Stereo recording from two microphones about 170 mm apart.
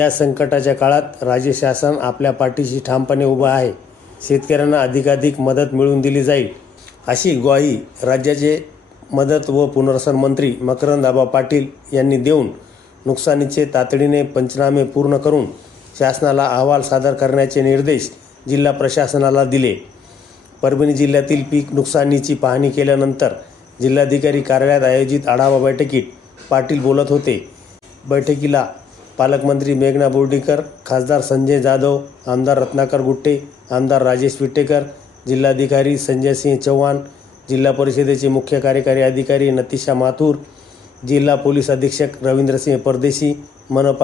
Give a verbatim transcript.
या संकटाच्या काळात राज्य शासन आपल्या पाठीशी ठामपणे उभा आहे. शेतकऱ्यांना अधिकाधिक मदत मिळवून दिली जाईल अशी ग्वाही राज्याचे मदत व पुनर्वसन मंत्री मकरंद आबा पाटील यांनी देऊन नुकसानीचे तातडीने पंचनामे पूर्ण करून शासनाला अहवाल सादर करण्याचे निर्देश जिल्हा प्रशासनाला दिले. परभणी जिल्ह्यातील पीक नुकसानीची पाहणी केल्यानंतर जिल्हाधिकारी कार्यालयात आयोजित आढावा बैठकीत पाटील बोलत होते. बैठकीला पालकमंत्री मेघना बोर्डीकर, खासदार संजय जाधव, आमदार रत्नाकर गुट्टे, आमदार राजेश विटेकर, जिल्हाधिकारी संजय सिंह चौहान, जिल्हा परिषदेचे मुख्य कार्यकारी अधिकारी नतीशा माथुर, जिल्हा पोलीस अधीक्षक रवींद्रसिंह परदेशी, मनपा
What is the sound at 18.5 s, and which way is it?
A man's voice, 20° right (ahead or behind).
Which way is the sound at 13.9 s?
15° right (ahead or behind).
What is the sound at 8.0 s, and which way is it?
A man's voice, 5° left (ahead or behind).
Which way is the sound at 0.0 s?
10° left (ahead or behind).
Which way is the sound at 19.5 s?
20° right (ahead or behind).